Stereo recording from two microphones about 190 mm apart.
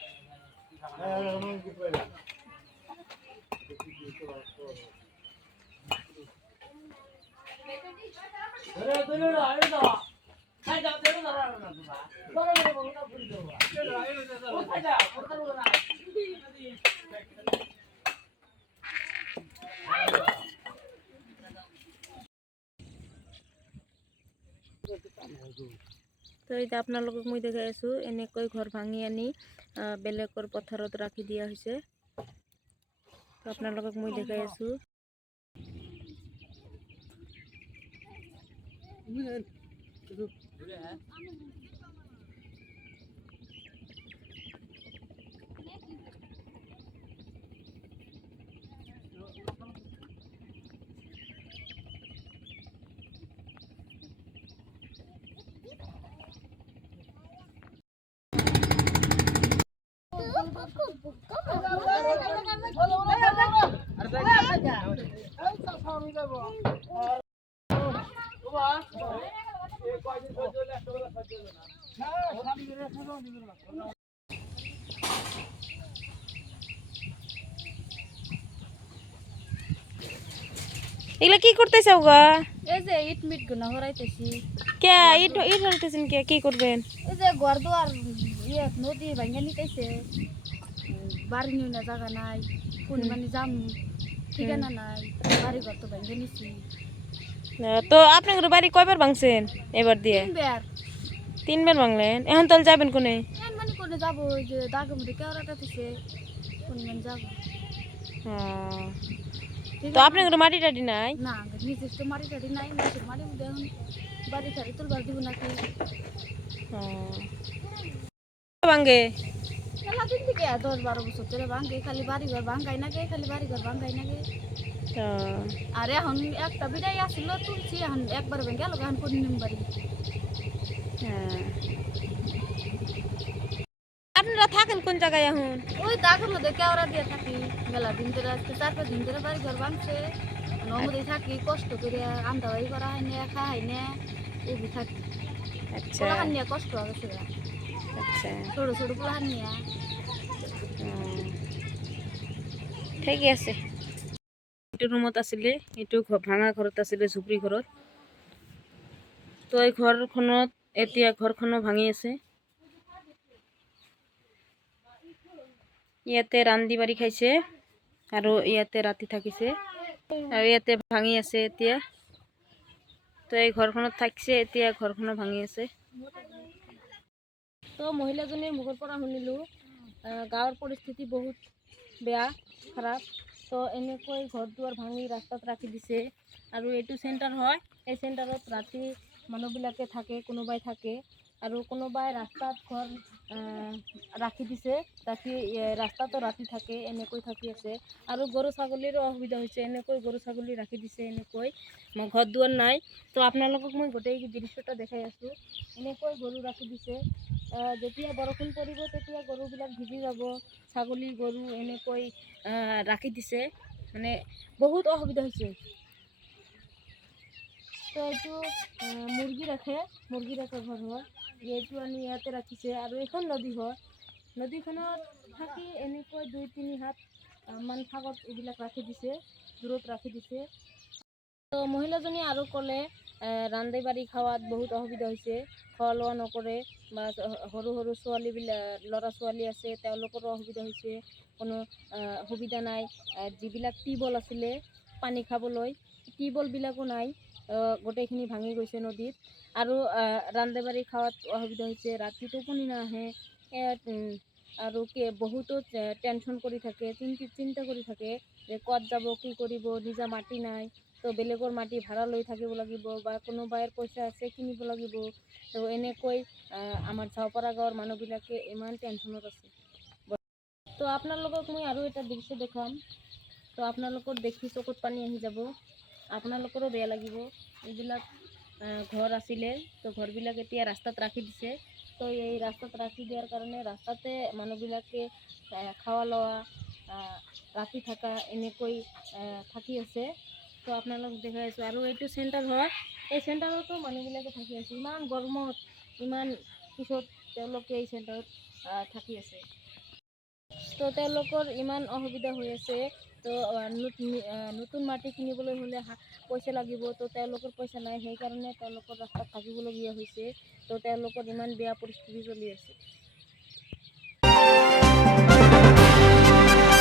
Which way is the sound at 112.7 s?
40° left (ahead or behind).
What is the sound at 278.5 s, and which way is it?
Speech, 55° right (ahead or behind).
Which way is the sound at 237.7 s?
10° right (ahead or behind).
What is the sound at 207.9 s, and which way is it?
Speech, 40° right (ahead or behind).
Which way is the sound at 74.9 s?
35° left (ahead or behind).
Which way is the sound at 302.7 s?
25° right (ahead or behind).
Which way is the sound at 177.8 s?
20° right (ahead or behind).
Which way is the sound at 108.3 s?
Centre (ahead or behind).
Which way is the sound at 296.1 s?
25° right (ahead or behind).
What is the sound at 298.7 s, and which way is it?
Speech, 10° right (ahead or behind).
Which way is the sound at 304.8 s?
20° right (ahead or behind).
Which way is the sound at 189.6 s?
25° right (ahead or behind).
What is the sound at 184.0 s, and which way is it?
Speech, 20° right (ahead or behind).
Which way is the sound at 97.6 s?
10° right (ahead or behind).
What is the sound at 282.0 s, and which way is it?
Speech, 40° right (ahead or behind).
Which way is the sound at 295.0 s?
15° right (ahead or behind).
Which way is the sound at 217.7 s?
40° right (ahead or behind).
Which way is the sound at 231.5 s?
20° right (ahead or behind).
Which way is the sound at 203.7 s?
60° right (ahead or behind).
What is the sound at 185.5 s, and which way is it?
Speech, 65° right (ahead or behind).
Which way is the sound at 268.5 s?
15° right (ahead or behind).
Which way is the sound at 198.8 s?
50° right (ahead or behind).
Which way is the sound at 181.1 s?
25° right (ahead or behind).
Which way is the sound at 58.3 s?
50° right (ahead or behind).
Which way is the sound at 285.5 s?
35° right (ahead or behind).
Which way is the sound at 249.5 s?
25° right (ahead or behind).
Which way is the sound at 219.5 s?
25° right (ahead or behind).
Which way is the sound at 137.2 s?
60° right (ahead or behind).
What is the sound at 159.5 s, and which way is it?
Speech, 10° right (ahead or behind).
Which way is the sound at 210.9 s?
55° right (ahead or behind).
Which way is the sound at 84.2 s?
50° left (ahead or behind).